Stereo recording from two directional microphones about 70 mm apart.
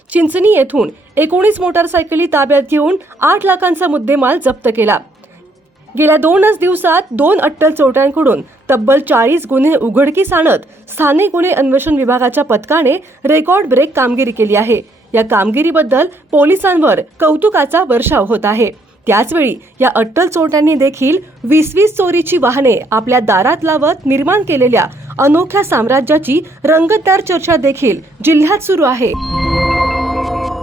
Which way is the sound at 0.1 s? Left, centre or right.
Right.